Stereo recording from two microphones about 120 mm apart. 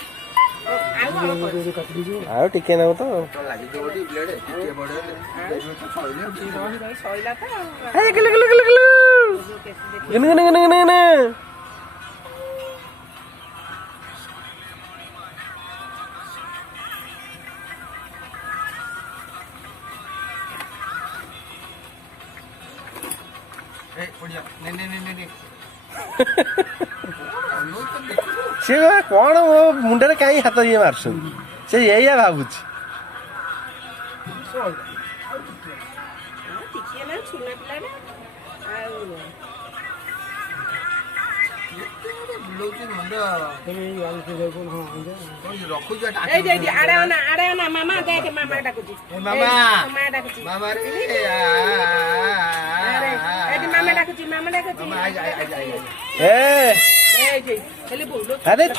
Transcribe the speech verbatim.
ଆଉ ଟିକେ ନାଉ ତ सी कौन मुंडे कहीं हाथ ये मार्सन से या भावुँ अरे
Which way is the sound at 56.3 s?
35° right (ahead or behind).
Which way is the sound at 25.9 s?
15° right (ahead or behind).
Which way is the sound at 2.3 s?
25° right (ahead or behind).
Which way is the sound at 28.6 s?
30° right (ahead or behind).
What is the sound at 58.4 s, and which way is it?
Speech, 40° right (ahead or behind).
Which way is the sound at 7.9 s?
15° right (ahead or behind).